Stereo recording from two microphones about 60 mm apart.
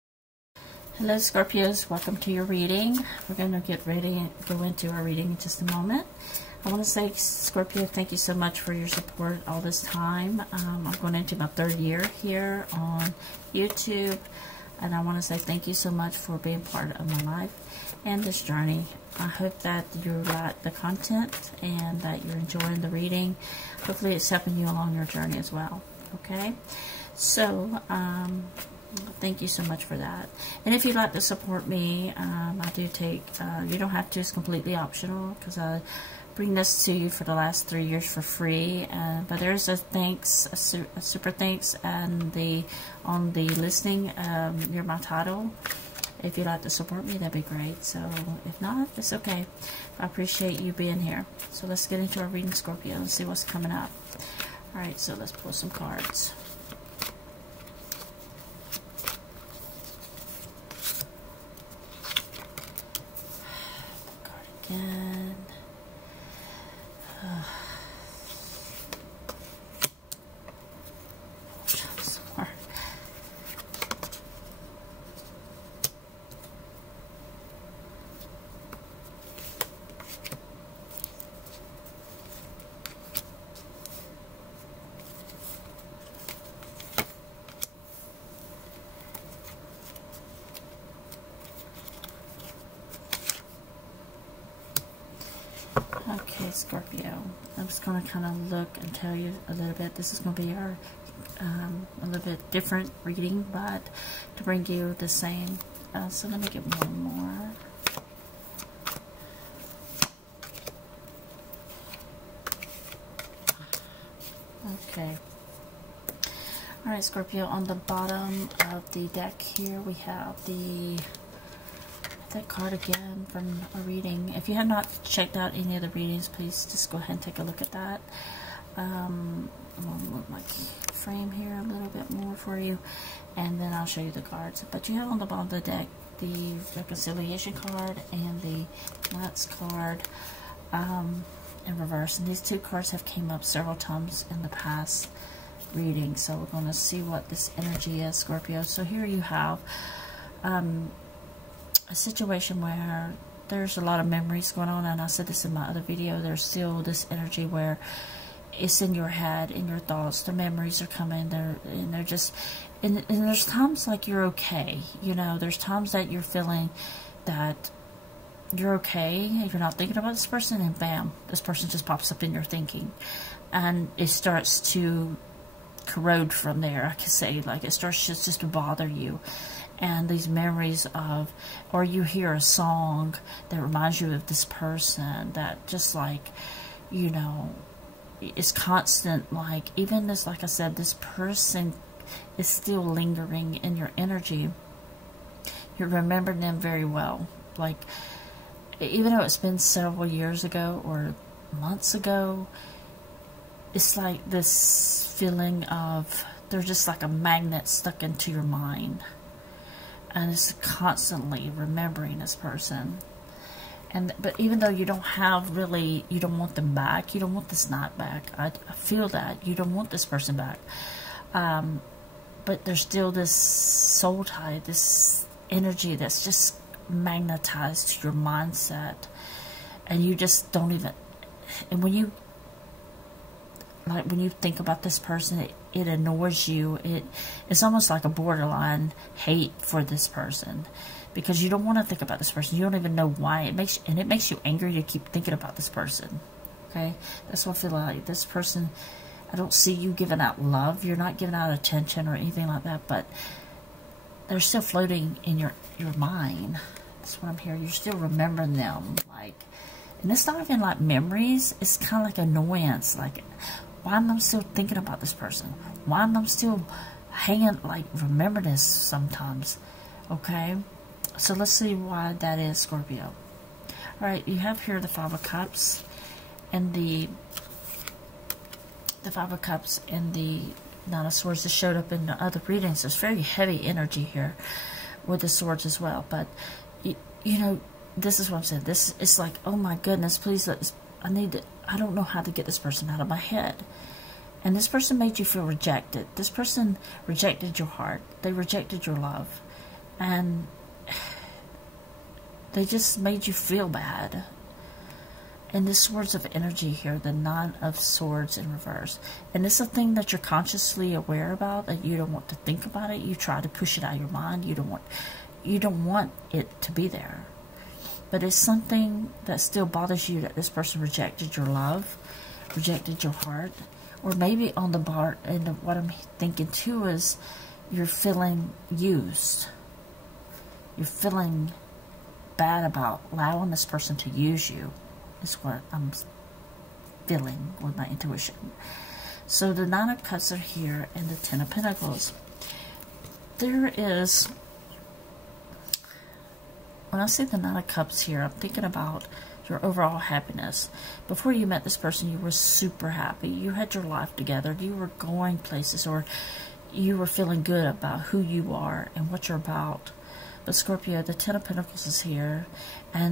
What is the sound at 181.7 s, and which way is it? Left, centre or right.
Speech, left.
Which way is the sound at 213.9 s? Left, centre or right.
Left.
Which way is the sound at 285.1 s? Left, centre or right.
Left.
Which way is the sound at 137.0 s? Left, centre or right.
Left.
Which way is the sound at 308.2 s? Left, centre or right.
Left.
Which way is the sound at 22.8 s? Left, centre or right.
Left.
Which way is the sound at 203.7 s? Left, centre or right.
Left.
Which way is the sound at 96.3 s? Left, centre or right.
Left.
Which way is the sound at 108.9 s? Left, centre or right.
Left.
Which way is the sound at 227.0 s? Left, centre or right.
Left.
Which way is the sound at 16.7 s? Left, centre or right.
Left.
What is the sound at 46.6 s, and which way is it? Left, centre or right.
Speech, left.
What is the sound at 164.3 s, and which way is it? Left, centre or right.
Speech, left.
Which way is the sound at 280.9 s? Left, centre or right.
Left.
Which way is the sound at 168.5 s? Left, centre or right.
Left.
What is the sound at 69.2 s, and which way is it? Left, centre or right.
Shuffling cards, right.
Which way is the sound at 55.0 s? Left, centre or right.
Left.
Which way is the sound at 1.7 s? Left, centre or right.
Left.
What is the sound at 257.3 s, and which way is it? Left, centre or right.
Speech, left.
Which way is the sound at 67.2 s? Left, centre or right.
Left.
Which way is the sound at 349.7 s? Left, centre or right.
Left.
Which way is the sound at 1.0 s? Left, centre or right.
Left.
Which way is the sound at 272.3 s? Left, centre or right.
Left.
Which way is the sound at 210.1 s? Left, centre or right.
Left.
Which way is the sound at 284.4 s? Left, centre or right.
Left.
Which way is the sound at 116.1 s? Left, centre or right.
Left.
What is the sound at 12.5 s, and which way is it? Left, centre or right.
A woman's voice, left.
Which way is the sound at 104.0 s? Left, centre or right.
Left.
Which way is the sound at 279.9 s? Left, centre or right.
Left.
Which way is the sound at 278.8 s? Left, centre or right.
Left.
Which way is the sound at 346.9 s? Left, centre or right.
Left.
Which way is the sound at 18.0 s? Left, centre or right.
Left.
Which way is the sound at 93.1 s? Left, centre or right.
Centre.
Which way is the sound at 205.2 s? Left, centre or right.
Left.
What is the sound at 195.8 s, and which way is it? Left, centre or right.
Speech, left.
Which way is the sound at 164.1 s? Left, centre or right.
Left.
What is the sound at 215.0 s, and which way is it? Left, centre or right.
Speech, left.